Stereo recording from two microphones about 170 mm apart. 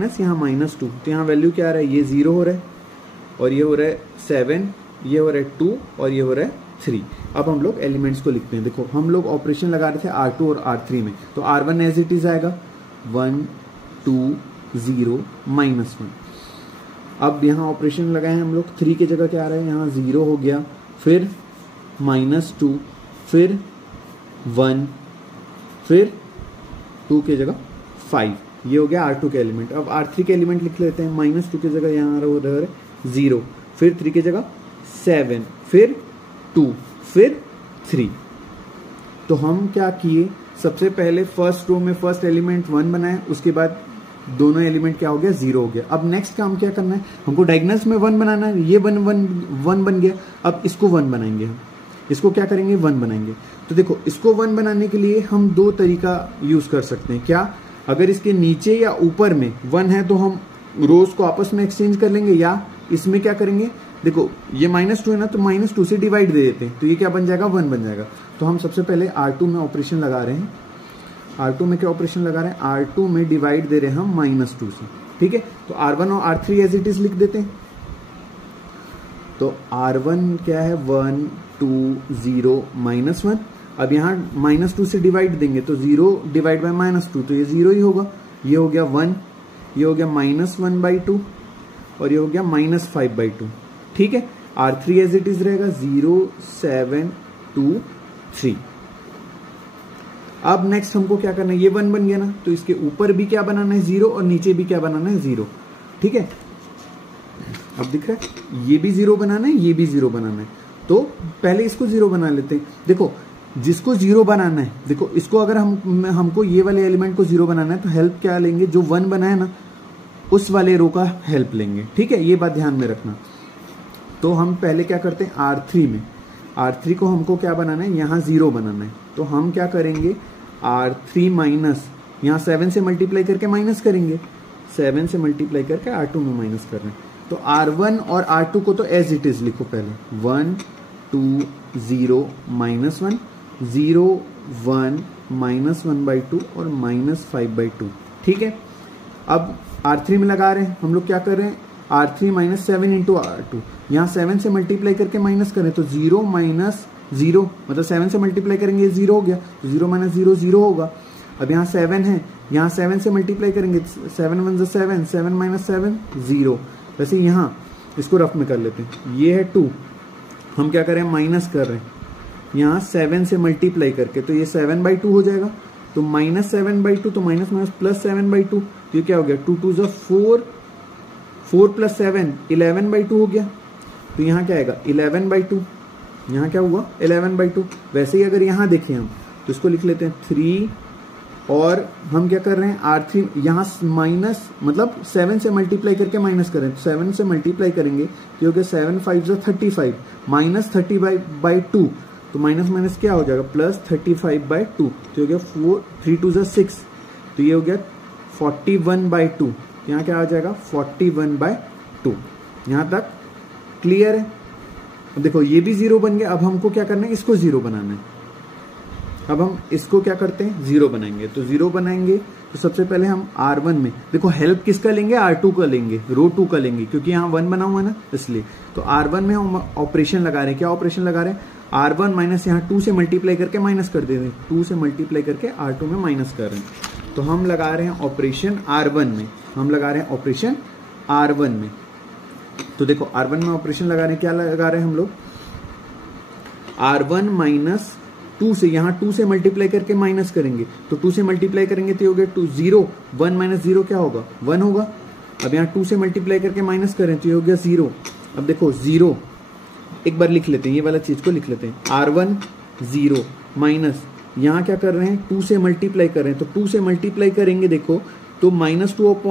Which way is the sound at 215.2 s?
15° right (ahead or behind).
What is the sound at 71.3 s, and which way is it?
A man's voice, 20° right (ahead or behind).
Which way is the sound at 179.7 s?
10° right (ahead or behind).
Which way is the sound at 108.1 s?
15° right (ahead or behind).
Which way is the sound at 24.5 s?
30° right (ahead or behind).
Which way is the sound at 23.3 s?
30° right (ahead or behind).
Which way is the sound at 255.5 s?
15° right (ahead or behind).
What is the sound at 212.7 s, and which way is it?
Speech, 15° right (ahead or behind).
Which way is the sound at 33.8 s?
15° right (ahead or behind).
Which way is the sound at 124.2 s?
20° right (ahead or behind).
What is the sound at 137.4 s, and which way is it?
Speech, 20° right (ahead or behind).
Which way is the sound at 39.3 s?
20° right (ahead or behind).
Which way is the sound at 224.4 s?
10° right (ahead or behind).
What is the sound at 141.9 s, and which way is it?
Speech, 20° right (ahead or behind).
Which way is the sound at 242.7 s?
20° right (ahead or behind).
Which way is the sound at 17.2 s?
25° right (ahead or behind).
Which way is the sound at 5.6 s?
Centre (ahead or behind).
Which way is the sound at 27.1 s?
25° right (ahead or behind).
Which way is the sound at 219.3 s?
15° right (ahead or behind).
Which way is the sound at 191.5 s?
15° right (ahead or behind).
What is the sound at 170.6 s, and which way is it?
Speech, 15° right (ahead or behind).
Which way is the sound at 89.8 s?
15° right (ahead or behind).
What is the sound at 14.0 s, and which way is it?
Speech, 20° right (ahead or behind).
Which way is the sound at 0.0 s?
15° right (ahead or behind).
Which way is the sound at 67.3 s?
20° right (ahead or behind).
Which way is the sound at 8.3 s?
25° right (ahead or behind).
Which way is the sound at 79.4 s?
15° right (ahead or behind).